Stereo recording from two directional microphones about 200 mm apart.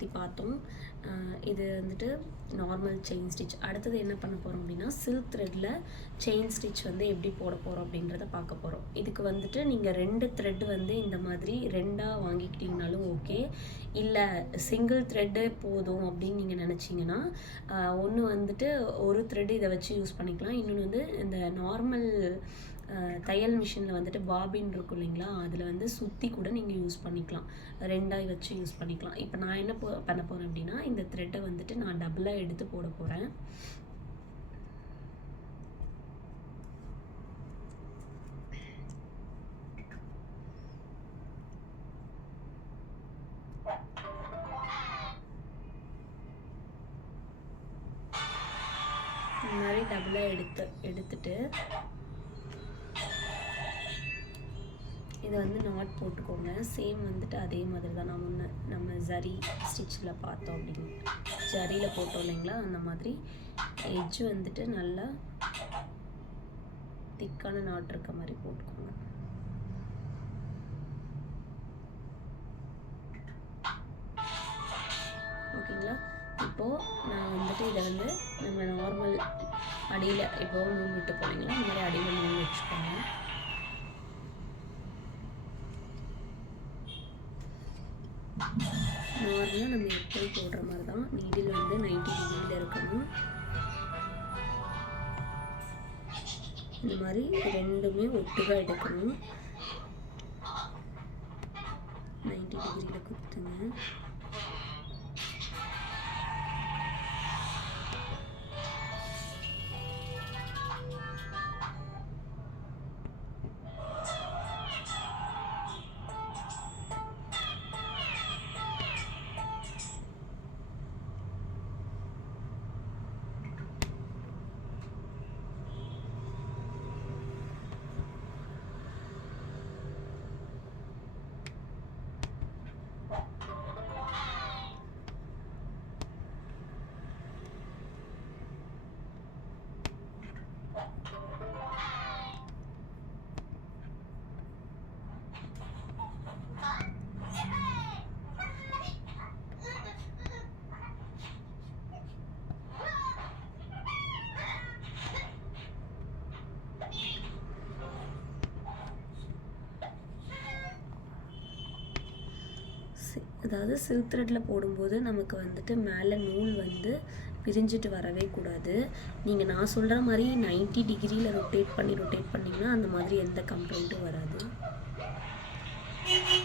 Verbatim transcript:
பற்றி பார்த்தோம். இது வந்துட்டு நார்மல் செயின் ஸ்டிச். அடுத்தது என்ன பண்ண போகிறோம் அப்படின்னா சில்க் த்ரெட்டில் செயின் ஸ்டிச் வந்து எப்படி போட போகிறோம் அப்படின்றத பார்க்க போகிறோம். இதுக்கு வந்துட்டு நீங்கள் ரெண்டு த்ரெட் வந்து இந்த மாதிரி ரெண்டாக வாங்கிக்கிட்டிங்கனாலும் ஓகே, இல்லை சிங்கிள் த்ரெட்டு போதும் அப்படின்னு நீங்கள் நினச்சிங்கன்னா ஒன்று வந்துட்டு ஒரு த்ரெட்டு இதை வச்சு யூஸ் பண்ணிக்கலாம். இன்னொன்று வந்து இந்த நார்மல் தையல் மிஷினில் வந்துட்டு பாபின் இருக்கும் இல்லைங்களா, அதில் வந்து சுற்றி கூட நீங்கள் யூஸ் பண்ணிக்கலாம், ரெண்டாய் வச்சு யூஸ் பண்ணிக்கலாம். இப்போ நான் என்ன போ பண்ண போகிறேன் அப்படின்னா இந்த த்ரெட்டை வந்துட்டு நான் டபுளாக எடுத்து போட போகிறேன். இந்த மாதிரி டபுளாக எடுத்து எடுத்துட்டு இதை வந்து நாட் போட்டுக்கோங்க. சேம் வந்துட்டு அதே மாதிரி தான் நான் முன்ன நம்ம ஜரி ஸ்டிச்சில் பார்த்தோம் அப்படின்னு ஜரியில் போட்டோம் இல்லைங்களா, அந்த மாதிரி எட்ஜ் வந்துட்டு நல்லா திக்கான நாட் இருக்க மாதிரி போட்டுக்கோங்க. ஓகேங்களா. இப்போது நான் வந்துட்டு இதை வந்து நம்ம நார்மல் அடியில் இப்போது நூல் விட்டு போனீங்களா இந்த மாதிரி அடியில் நூல் வச்சுக்கோங்க. நார்மலாக நம்ம எப்படி போடுற மாதிரி தான் நீடில் வந்து நைன்டி டிகிரியில் இருக்கணும். இந்த மாதிரி ரெண்டுமே ஒட்டுகா எடுக்கணும். நைன்டி டிகிரியில் குத்துங்க. அதாவது சில்க் த்ரெட்டில் போடும்போது நமக்கு வந்துட்டு மேலே நூல் வந்து பிரிஞ்சிட்டு வரவே கூடாது. நீங்கள் நான் சொல்கிற மாதிரி நைன்டி டிகிரியில் ரொட்டேட் பண்ணி ரொட்டேட் பண்ணிங்கன்னா அந்த மாதிரி எந்த கம்ப்ளைண்ட்டும் வராது.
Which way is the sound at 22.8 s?
50° left (ahead or behind).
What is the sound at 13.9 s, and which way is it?
A woman's voice, 55° left (ahead or behind).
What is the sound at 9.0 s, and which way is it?
A woman's voice, 55° left (ahead or behind).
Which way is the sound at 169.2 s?
65° left (ahead or behind).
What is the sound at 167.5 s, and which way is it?
Speech, 65° left (ahead or behind).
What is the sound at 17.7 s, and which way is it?
A woman's voice, 45° left (ahead or behind).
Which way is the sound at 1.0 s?
65° left (ahead or behind).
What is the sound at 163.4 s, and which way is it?
Speech, 60° left (ahead or behind).